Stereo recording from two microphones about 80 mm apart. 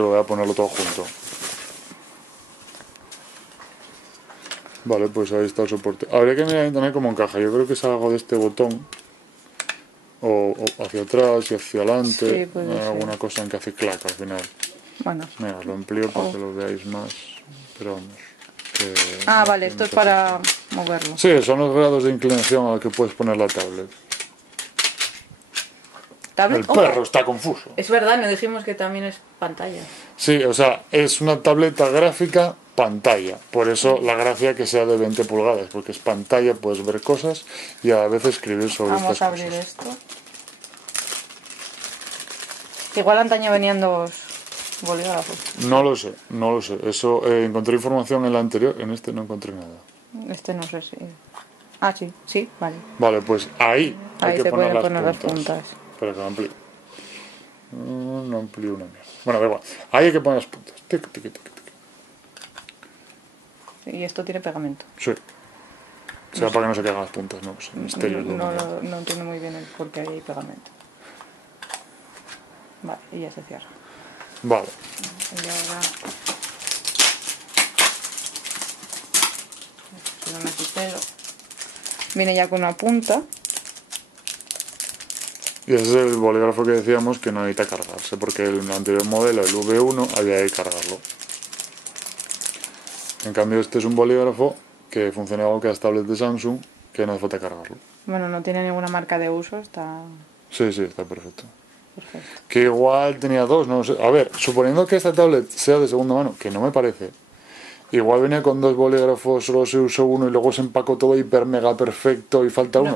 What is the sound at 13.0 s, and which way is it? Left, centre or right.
Speech, centre.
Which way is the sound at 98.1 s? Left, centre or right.
Right.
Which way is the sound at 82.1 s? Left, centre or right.
Right.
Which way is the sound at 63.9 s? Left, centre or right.
Right.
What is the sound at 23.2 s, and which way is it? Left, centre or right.
Speech, centre.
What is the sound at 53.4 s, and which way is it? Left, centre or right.
Speech, centre.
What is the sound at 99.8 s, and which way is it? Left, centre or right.
Speech, right.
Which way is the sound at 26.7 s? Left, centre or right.
Centre.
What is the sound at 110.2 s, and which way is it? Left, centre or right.
Speech, centre.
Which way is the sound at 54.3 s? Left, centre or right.
Right.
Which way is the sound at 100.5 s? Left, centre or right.
Centre.